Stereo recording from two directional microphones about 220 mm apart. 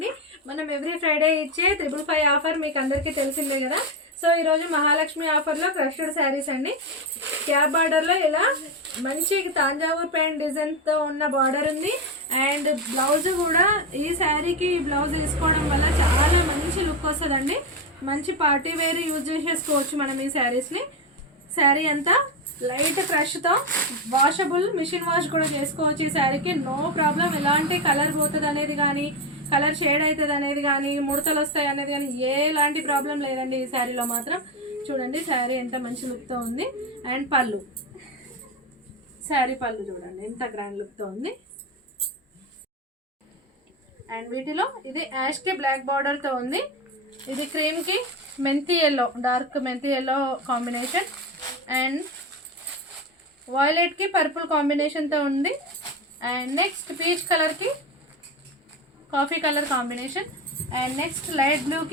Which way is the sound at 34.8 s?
25° right (ahead or behind).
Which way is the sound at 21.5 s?
25° right (ahead or behind).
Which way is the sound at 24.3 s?
25° right (ahead or behind).